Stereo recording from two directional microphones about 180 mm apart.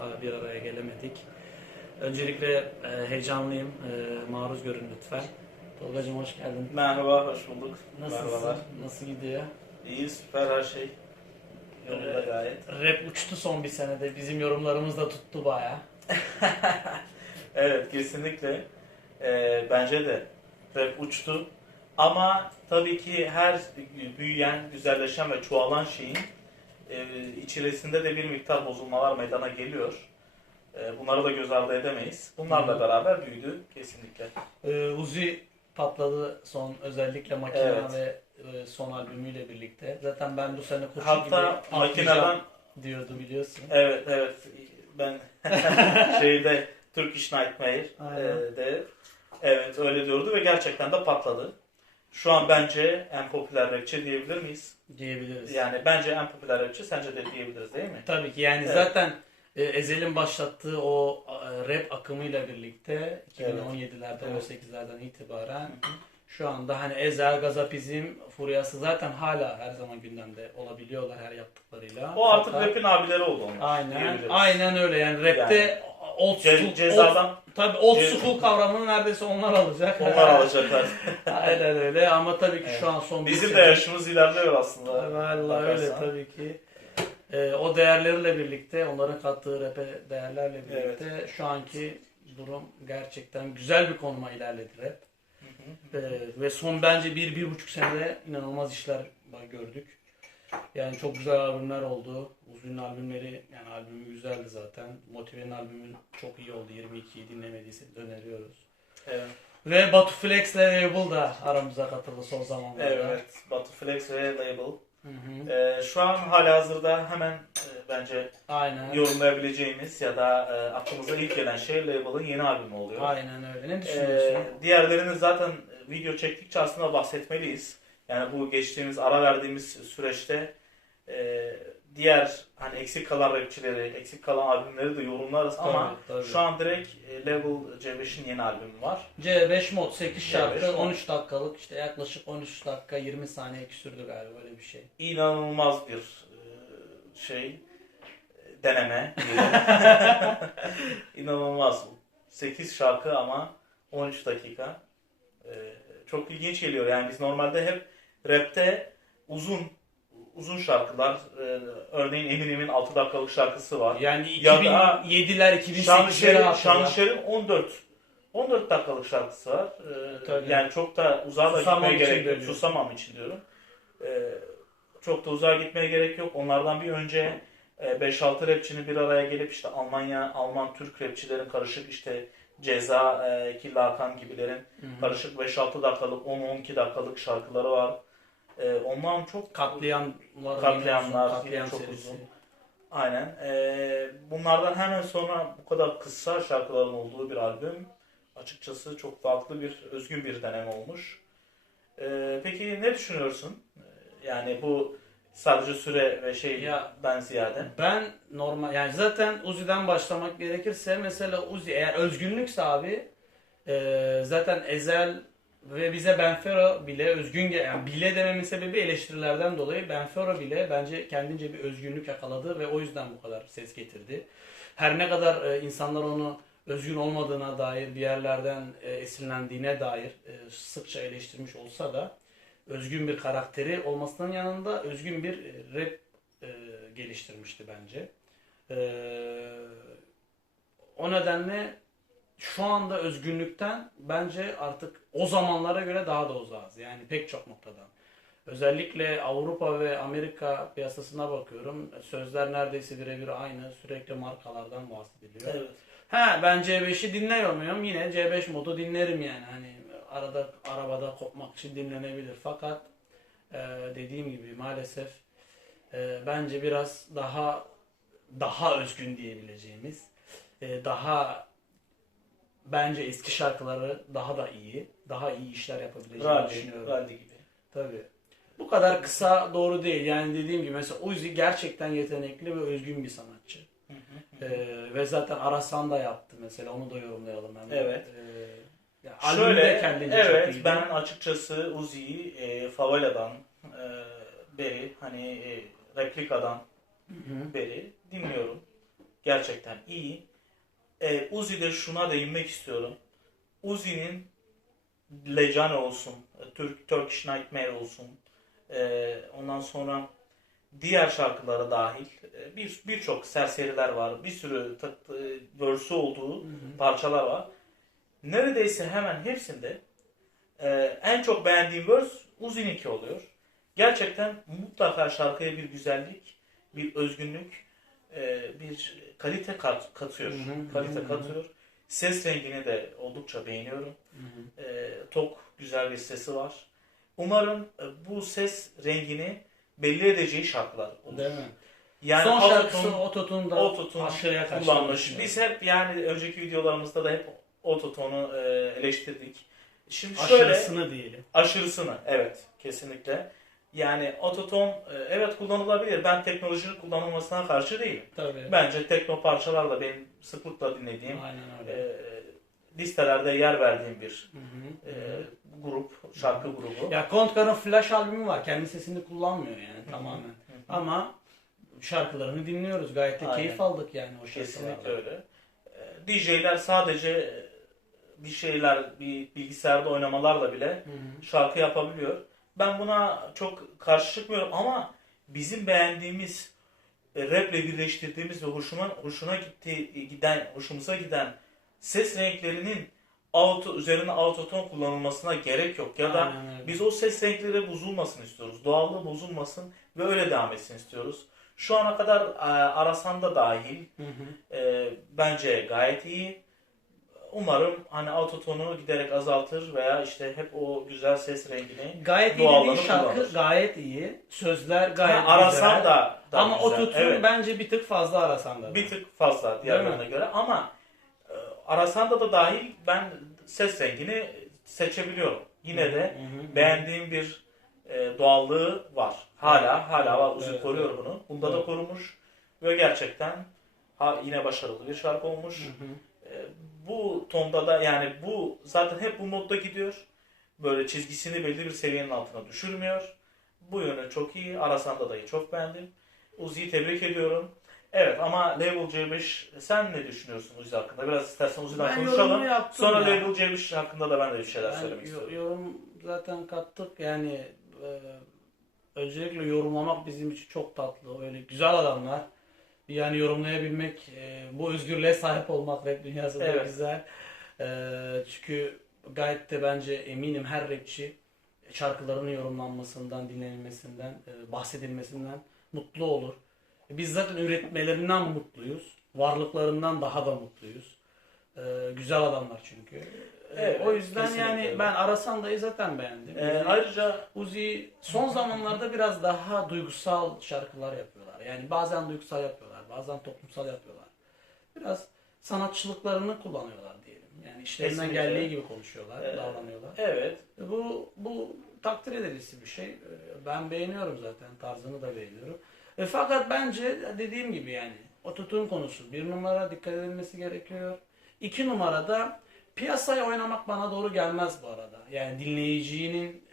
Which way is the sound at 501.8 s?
10° right (ahead or behind).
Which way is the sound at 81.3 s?
10° right (ahead or behind).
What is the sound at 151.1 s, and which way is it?
A man's voice, 15° left (ahead or behind).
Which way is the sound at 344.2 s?
5° right (ahead or behind).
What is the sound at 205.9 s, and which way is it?
Speech, 15° left (ahead or behind).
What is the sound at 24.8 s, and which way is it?
Speech, 15° left (ahead or behind).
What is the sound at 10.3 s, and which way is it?
Speech, 20° left (ahead or behind).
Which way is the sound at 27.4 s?
15° left (ahead or behind).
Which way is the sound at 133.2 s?
15° left (ahead or behind).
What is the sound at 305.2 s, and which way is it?
Speech, 15° left (ahead or behind).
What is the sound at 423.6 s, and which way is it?
Speech, 15° left (ahead or behind).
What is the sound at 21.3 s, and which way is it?
Speech, 15° left (ahead or behind).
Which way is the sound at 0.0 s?
15° right (ahead or behind).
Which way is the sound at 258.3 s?
10° right (ahead or behind).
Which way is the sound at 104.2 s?
10° right (ahead or behind).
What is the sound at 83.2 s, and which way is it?
A man's voice, 15° left (ahead or behind).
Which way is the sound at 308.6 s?
15° left (ahead or behind).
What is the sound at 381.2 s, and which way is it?
Speech, 15° left (ahead or behind).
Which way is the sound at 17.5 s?
15° left (ahead or behind).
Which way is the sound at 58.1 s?
5° right (ahead or behind).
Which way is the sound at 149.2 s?
5° right (ahead or behind).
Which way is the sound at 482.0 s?
10° right (ahead or behind).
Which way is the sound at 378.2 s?
15° left (ahead or behind).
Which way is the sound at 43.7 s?
15° left (ahead or behind).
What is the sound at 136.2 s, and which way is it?
Speech, 15° left (ahead or behind).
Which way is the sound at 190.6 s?
15° left (ahead or behind).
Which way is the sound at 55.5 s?
15° left (ahead or behind).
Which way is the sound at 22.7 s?
15° left (ahead or behind).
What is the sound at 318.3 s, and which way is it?
Speech, 15° left (ahead or behind).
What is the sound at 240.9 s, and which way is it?
Speech, 10° right (ahead or behind).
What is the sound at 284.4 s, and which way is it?
Speech, 10° right (ahead or behind).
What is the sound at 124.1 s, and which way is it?
Speech, 20° left (ahead or behind).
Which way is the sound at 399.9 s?
20° left (ahead or behind).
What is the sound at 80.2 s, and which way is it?
A man's voice, 20° left (ahead or behind).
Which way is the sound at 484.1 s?
10° right (ahead or behind).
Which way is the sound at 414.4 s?
10° right (ahead or behind).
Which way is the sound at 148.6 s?
15° left (ahead or behind).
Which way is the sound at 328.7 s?
15° left (ahead or behind).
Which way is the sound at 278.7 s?
10° right (ahead or behind).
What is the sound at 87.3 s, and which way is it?
A man's voice, 10° right (ahead or behind).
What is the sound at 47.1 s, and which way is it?
Speech, 20° left (ahead or behind).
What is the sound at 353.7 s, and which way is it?
Speech, 20° left (ahead or behind).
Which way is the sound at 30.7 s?
15° left (ahead or behind).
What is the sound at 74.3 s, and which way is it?
A man's voice, 5° right (ahead or behind).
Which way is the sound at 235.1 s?
5° right (ahead or behind).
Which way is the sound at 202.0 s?
15° left (ahead or behind).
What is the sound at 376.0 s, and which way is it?
Speech, 15° left (ahead or behind).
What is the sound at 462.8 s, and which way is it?
Speech, 10° right (ahead or behind).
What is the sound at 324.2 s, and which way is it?
Speech, 15° left (ahead or behind).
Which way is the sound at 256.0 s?
10° right (ahead or behind).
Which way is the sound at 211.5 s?
10° right (ahead or behind).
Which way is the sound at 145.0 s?
15° left (ahead or behind).